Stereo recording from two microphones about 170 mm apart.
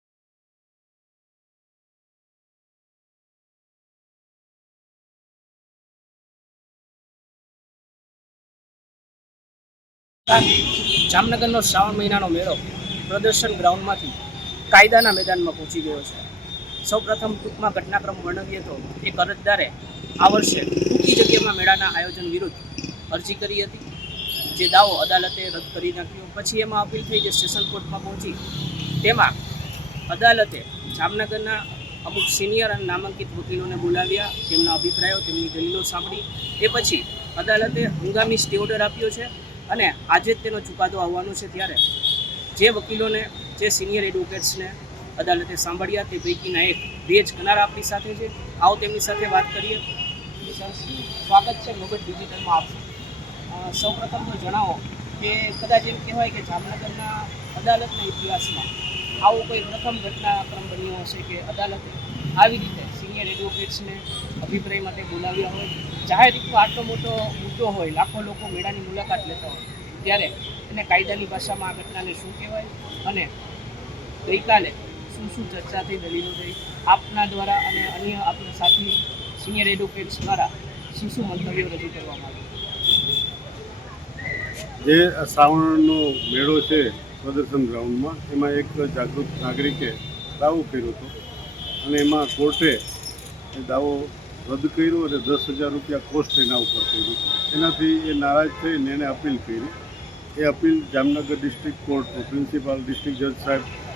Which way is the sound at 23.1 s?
15° right (ahead or behind).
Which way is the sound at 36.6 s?
10° right (ahead or behind).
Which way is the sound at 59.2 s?
15° right (ahead or behind).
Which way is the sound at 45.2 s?
10° right (ahead or behind).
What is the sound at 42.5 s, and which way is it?
Speech, 15° right (ahead or behind).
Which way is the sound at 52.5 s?
20° right (ahead or behind).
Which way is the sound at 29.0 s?
15° right (ahead or behind).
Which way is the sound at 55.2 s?
15° right (ahead or behind).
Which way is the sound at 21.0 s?
15° right (ahead or behind).